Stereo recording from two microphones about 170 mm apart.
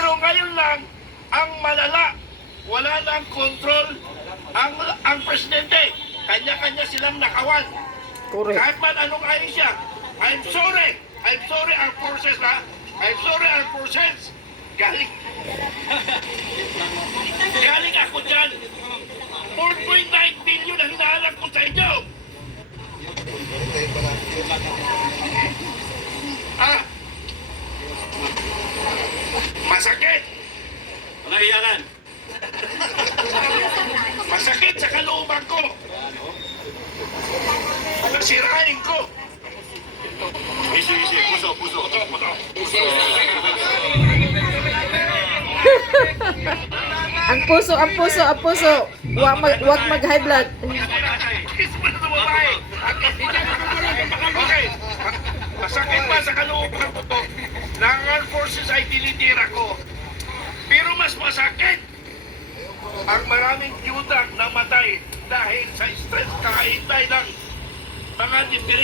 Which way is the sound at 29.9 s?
35° left (ahead or behind).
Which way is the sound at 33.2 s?
40° left (ahead or behind).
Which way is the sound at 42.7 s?
30° left (ahead or behind).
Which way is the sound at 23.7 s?
45° left (ahead or behind).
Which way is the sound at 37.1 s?
50° left (ahead or behind).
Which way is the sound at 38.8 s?
30° left (ahead or behind).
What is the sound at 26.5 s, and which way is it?
Babbling, 40° left (ahead or behind).